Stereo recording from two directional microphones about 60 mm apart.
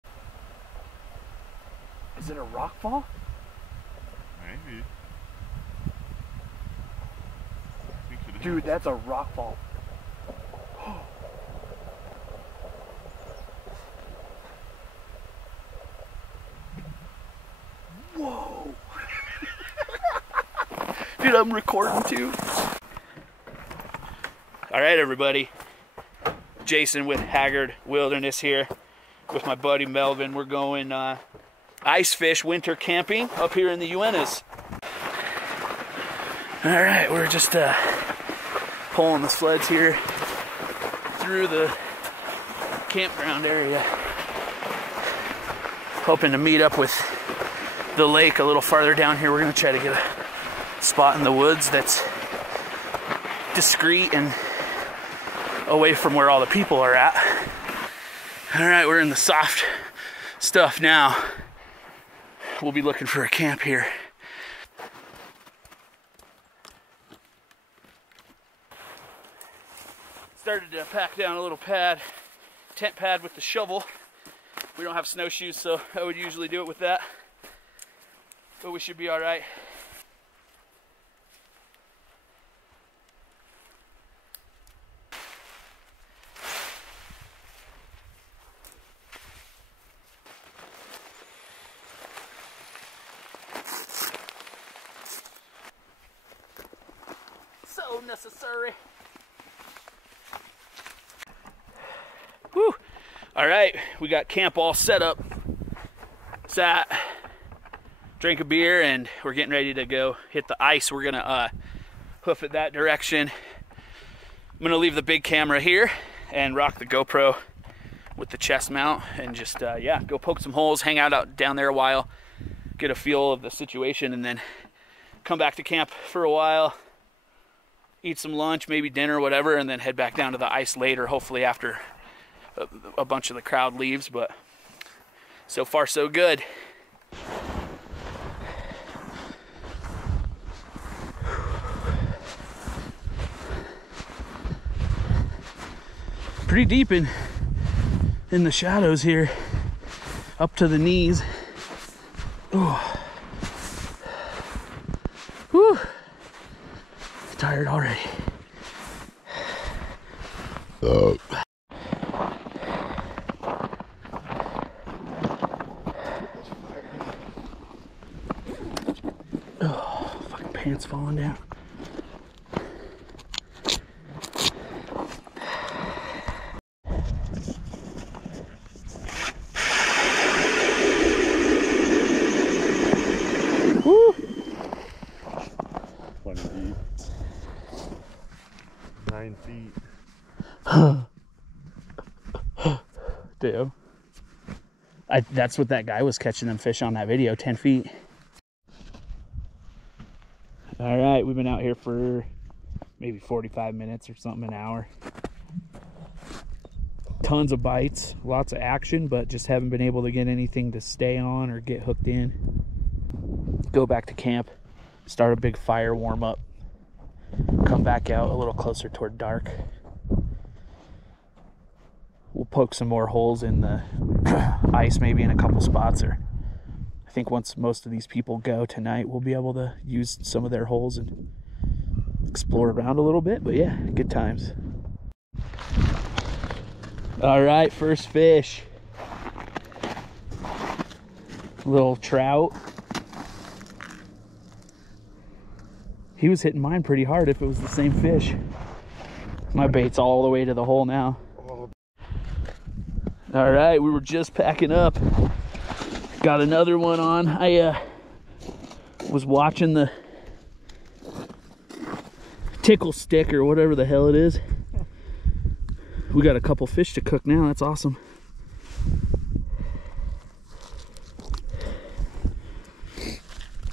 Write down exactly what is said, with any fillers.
Is it a rock fall? Maybe. I think it Dude, is. That's a rock fall. Whoa! Dude, I'm recording too. Alright everybody, Jason with Haggard Wilderness here with my buddy Melvin. We're going uh, ice fish winter camping up here in the Uintas. Alright, we're just uh, pulling the sleds here through the campground area. Hoping to meet up with the lake a little farther down here. We're going to try to get a spot in the woods that's discreet and away from where all the people are at. All right, we're in the soft stuff now. We'll be looking for a camp here. Started to pack down a little pad, tent pad with the shovel. We don't have snowshoes, so I would usually do it with that. But we should be all right. So necessary. Whew. All right, we got camp all set up. Sat, drank a beer, and we're getting ready to go hit the ice. We're gonna uh, hoof it that direction. I'm gonna leave the big camera here and rock the GoPro with the chest mount and just, uh, yeah, go poke some holes, hang out, out down there a while, get a feel of the situation, and then come back to camp for a while, eat some lunch, maybe dinner, whatever, and then head back down to the ice later, hopefully after a, a bunch of the crowd leaves. But so far so good. Pretty deep in in the shadows here, up to the knees. Ooh. Whew. Tired already. Oh. Oh, fucking pants falling down. Woo. Funny deep. Nine feet. Damn. I, that's what that guy was catching them fish on that video, ten feet. All right, we've been out here for maybe forty-five minutes or something, an hour. Tons of bites, lots of action, but just haven't been able to get anything to stay on or get hooked in. Go back to camp, start a big fire warm up, come back out a little closer toward dark. We'll poke some more holes in the ice, maybe in a couple spots, or I think once most of these people go tonight, we'll be able to use some of their holes and explore around a little bit. But yeah, good times. All right, first fish. Little trout. He was hitting mine pretty hard if it was the same fish. My bait's all the way to the hole now. All right, we were just packing up. Got another one on. I uh, was watching the tickle stick or whatever the hell it is. We got a couple fish to cook now. That's awesome.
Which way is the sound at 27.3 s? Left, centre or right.
Centre.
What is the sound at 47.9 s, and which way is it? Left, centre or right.
Speech, right.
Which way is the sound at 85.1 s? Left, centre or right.
Centre.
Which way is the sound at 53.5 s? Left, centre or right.
Right.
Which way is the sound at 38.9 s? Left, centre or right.
Right.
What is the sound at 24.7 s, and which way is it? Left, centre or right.
Speech, centre.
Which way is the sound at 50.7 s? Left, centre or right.
Right.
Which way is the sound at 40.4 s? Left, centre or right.
Left.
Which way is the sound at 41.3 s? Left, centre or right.
Centre.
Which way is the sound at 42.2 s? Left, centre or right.
Right.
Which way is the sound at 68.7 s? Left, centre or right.
Right.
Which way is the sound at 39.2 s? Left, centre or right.
Right.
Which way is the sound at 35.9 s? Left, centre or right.
Centre.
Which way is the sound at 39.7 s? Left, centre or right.
Right.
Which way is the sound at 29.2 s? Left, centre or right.
Centre.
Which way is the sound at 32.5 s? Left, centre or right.
Centre.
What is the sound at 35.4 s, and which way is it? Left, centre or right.
Train, centre.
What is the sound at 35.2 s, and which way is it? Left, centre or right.
Run, right.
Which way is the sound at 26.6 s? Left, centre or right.
Centre.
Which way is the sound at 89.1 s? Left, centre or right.
Centre.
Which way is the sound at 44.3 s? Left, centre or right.
Centre.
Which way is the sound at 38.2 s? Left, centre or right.
Right.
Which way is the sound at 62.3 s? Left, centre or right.
Centre.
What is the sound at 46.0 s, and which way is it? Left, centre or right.
Speech, right.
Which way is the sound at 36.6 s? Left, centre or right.
Right.